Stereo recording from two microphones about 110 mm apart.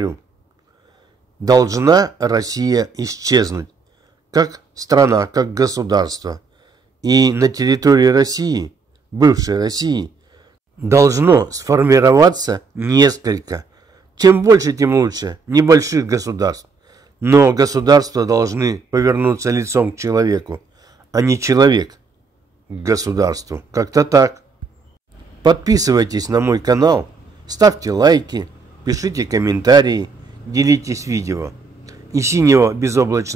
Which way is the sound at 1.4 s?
35° right (ahead or behind).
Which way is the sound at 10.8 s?
25° right (ahead or behind).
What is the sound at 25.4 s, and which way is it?
Speech, 35° right (ahead or behind).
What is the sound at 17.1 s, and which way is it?
Speech, 25° right (ahead or behind).